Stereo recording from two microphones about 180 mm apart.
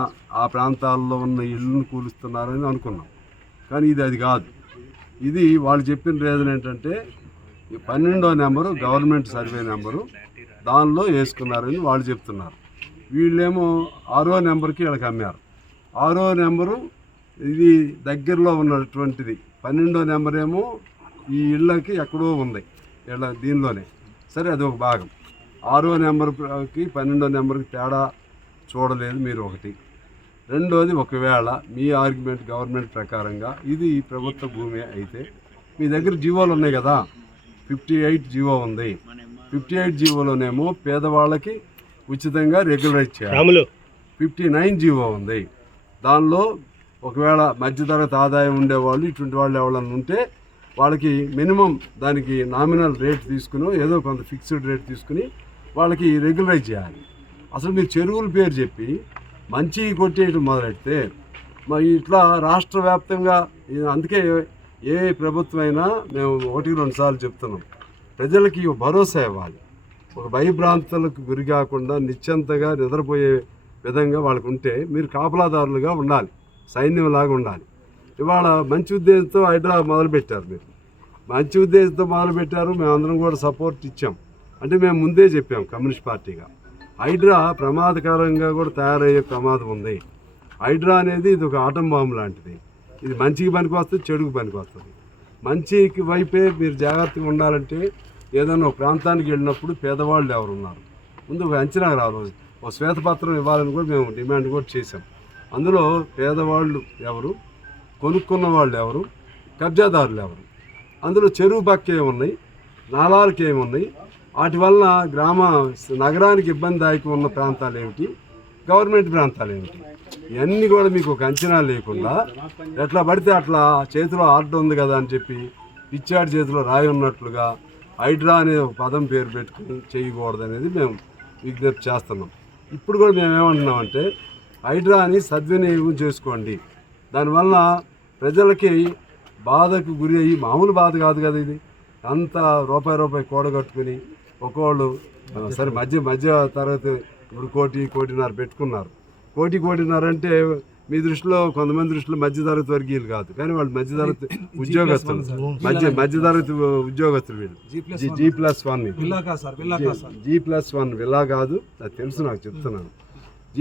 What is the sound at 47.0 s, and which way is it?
Speech, 25° left (ahead or behind).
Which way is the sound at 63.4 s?
25° left (ahead or behind).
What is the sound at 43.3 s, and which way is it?
Speech, 25° left (ahead or behind).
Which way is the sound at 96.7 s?
40° left (ahead or behind).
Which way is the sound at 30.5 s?
30° left (ahead or behind).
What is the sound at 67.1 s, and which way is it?
Speech, 15° left (ahead or behind).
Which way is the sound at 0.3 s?
20° left (ahead or behind).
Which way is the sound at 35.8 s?
10° left (ahead or behind).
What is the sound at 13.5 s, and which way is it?
Speech, 30° left (ahead or behind).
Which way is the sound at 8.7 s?
Centre (ahead or behind).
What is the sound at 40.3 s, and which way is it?
Speech, 35° left (ahead or behind).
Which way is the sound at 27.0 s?
20° left (ahead or behind).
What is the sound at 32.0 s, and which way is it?
Speech, 25° left (ahead or behind).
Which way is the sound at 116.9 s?
30° left (ahead or behind).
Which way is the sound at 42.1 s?
10° left (ahead or behind).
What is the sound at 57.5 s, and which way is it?
Speech, 30° left (ahead or behind).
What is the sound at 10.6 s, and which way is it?
Speech, 5° left (ahead or behind).